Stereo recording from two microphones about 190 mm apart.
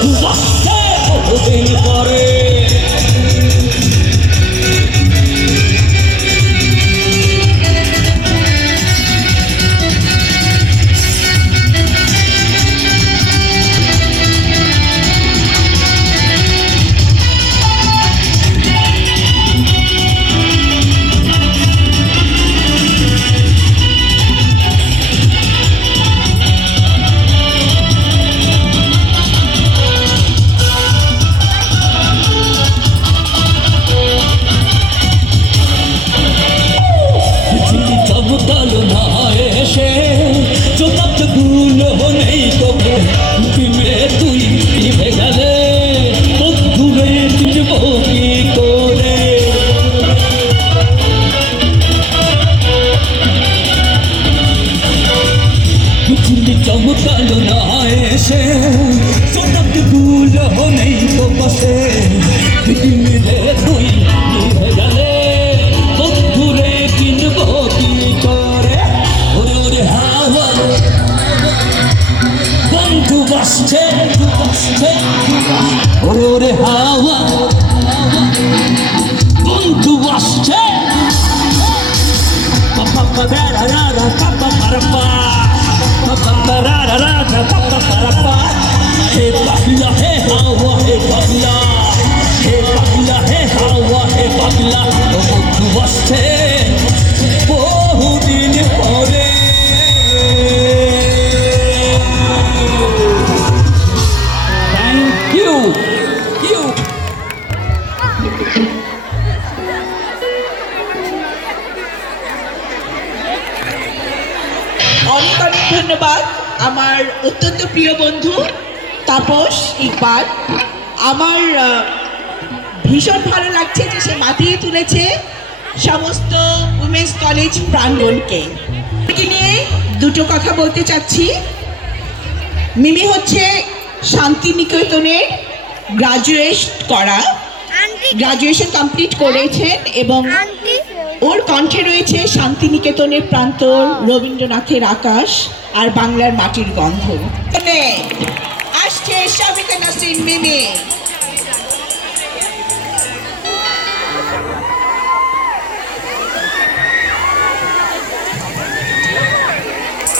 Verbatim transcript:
বহুদিন পরে চমকালো না এসে সতত গুলো নেই তো বসে মিলে তুই নিভে গেলে বন্ধুরে কিনবো কি করে ওরে ওরে হাওয়া বন্ধু বসছে ওরে ওরে হাওয়া বন্ধু বসছে পাপা পারা রা রা পাপা পারা Hey Bagla, hey Hawa, hey Bagla, hey Bagla, hey Hawa, hey Bagla. Oh, tu vaste, বহুদিন পরে Thank you, you. অনেক অনেক ধন্যবাদ আমার অত্যন্ত প্রিয় বন্ধু তাপস ইকবাল। আমার ভীষণ ভালো লাগছে যে সে মাতিয়ে তুলেছে সমস্ত উইমেন্স কলেজ প্রাঙ্গণকে নিয়ে দুটো কথা বলতে চাচ্ছি। মিমি হচ্ছে শান্তিনিকেতনের গ্রাজুয়েট করা গ্রাজুয়েশন কমপ্লিট করেছেন এবং ওর কণ্ঠে রয়েছে শান্তিনিকেতনের প্রান্তর, রবীন্দ্রনাথের আকাশ আর বাংলার মাটির গন্ধ। আসছে শাফিকা নাসরিন মিমি।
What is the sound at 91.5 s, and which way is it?
Music, 45° right (ahead or behind).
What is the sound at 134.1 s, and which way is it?
A man's voice, 30° right (ahead or behind).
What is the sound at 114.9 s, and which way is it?
Speech, 40° right (ahead or behind).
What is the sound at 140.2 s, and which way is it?
A woman's voice, 60° right (ahead or behind).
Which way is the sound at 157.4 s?
45° right (ahead or behind).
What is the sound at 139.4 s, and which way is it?
A woman's voice, 40° right (ahead or behind).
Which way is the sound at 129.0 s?
50° right (ahead or behind).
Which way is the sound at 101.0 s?
60° right (ahead or behind).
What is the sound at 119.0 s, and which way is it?
A woman's voice, 30° right (ahead or behind).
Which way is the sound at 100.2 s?
35° right (ahead or behind).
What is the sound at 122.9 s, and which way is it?
A man's voice, 50° right (ahead or behind).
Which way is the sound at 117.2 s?
50° left (ahead or behind).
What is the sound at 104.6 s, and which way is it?
Music, 15° left (ahead or behind).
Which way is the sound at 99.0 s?
40° right (ahead or behind).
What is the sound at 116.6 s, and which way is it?
A man's voice, 30° left (ahead or behind).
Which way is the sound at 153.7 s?
45° right (ahead or behind).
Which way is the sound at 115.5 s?
5° right (ahead or behind).